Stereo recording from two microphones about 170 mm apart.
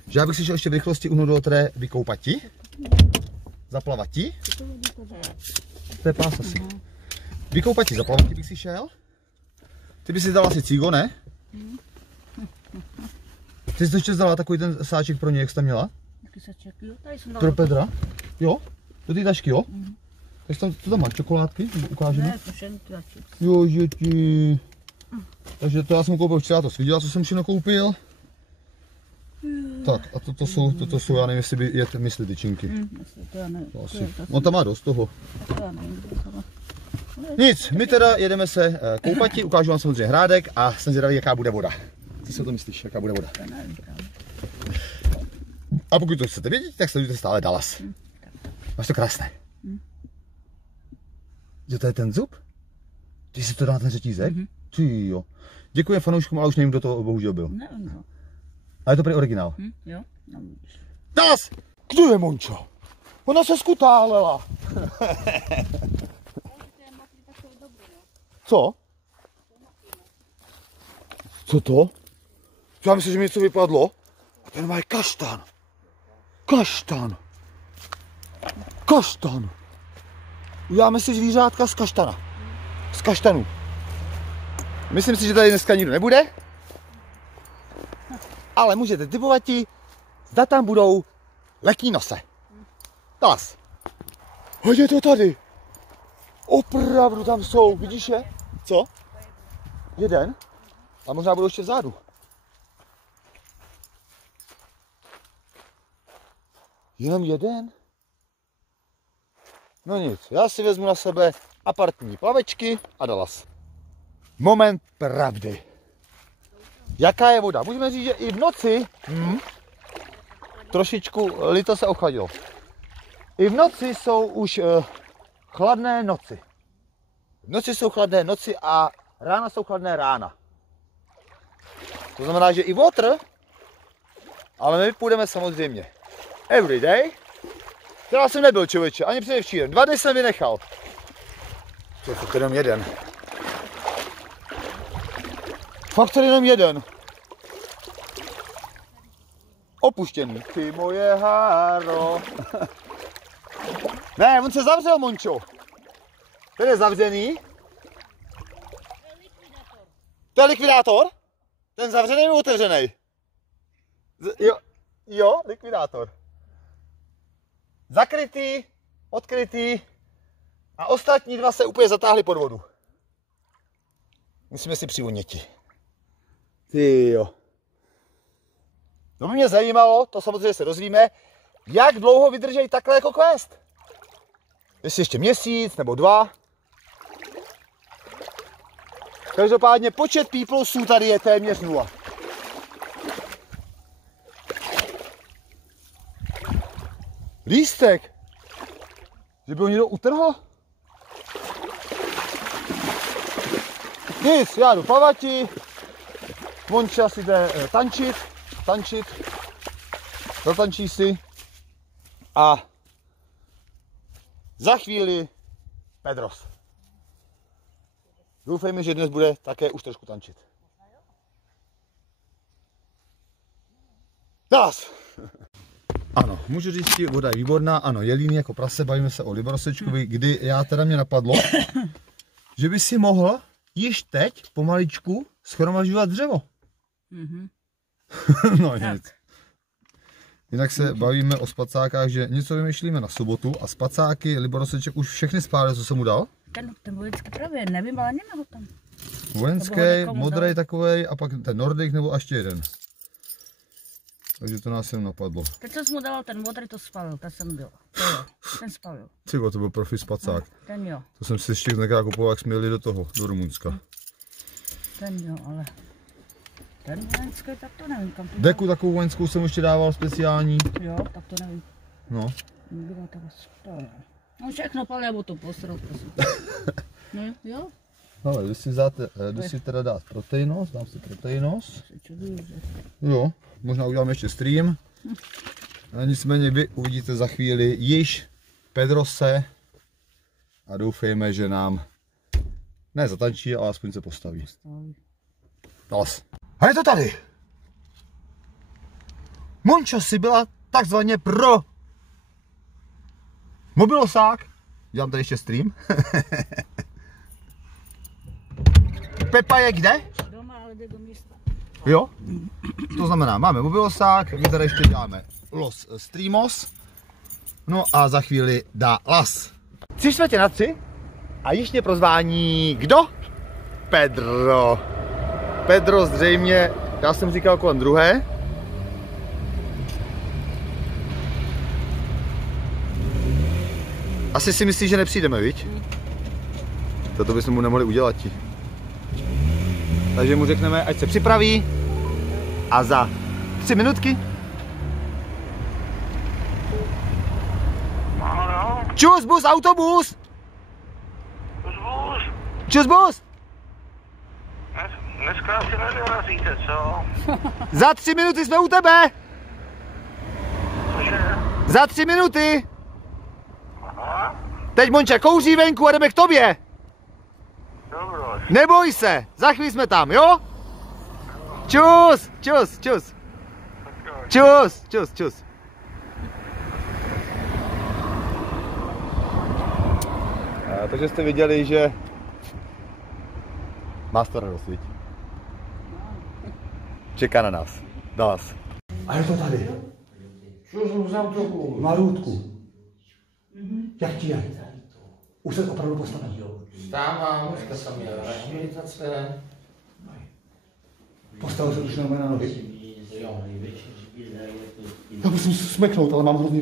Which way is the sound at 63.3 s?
30° right (ahead or behind).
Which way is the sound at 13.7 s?
25° right (ahead or behind).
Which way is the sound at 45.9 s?
35° right (ahead or behind).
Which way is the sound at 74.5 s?
15° left (ahead or behind).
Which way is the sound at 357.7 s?
5° left (ahead or behind).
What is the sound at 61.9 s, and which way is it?
Speech, 15° right (ahead or behind).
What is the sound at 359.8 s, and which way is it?
Vehicle, 65° right (ahead or behind).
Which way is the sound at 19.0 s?
25° right (ahead or behind).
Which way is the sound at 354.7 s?
15° left (ahead or behind).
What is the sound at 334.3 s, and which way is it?
Speech, centre (ahead or behind).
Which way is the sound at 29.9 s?
30° right (ahead or behind).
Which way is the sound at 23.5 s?
30° right (ahead or behind).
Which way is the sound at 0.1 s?
35° right (ahead or behind).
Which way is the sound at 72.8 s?
Centre (ahead or behind).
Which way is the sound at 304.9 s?
20° right (ahead or behind).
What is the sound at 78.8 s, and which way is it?
Speech, 15° right (ahead or behind).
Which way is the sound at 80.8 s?
25° right (ahead or behind).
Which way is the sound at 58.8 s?
25° right (ahead or behind).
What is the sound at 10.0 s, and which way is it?
Speech, 35° right (ahead or behind).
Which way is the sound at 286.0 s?
40° right (ahead or behind).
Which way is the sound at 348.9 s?
Centre (ahead or behind).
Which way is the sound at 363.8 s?
20° left (ahead or behind).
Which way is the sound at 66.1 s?
30° right (ahead or behind).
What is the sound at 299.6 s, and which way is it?
Speech, 15° right (ahead or behind).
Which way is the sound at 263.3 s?
45° right (ahead or behind).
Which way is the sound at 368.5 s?
Centre (ahead or behind).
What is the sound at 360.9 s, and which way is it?
Vehicle, 15° left (ahead or behind).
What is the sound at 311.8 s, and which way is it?
Speech, 10° right (ahead or behind).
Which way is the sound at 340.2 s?
Centre (ahead or behind).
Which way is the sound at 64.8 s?
40° right (ahead or behind).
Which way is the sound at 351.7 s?
15° left (ahead or behind).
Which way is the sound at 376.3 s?
65° right (ahead or behind).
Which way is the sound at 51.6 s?
25° right (ahead or behind).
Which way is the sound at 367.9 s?
20° left (ahead or behind).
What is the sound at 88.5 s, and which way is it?
Speech, 20° right (ahead or behind).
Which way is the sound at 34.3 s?
35° right (ahead or behind).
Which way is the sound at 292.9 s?
25° right (ahead or behind).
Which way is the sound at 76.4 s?
Centre (ahead or behind).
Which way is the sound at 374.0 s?
Centre (ahead or behind).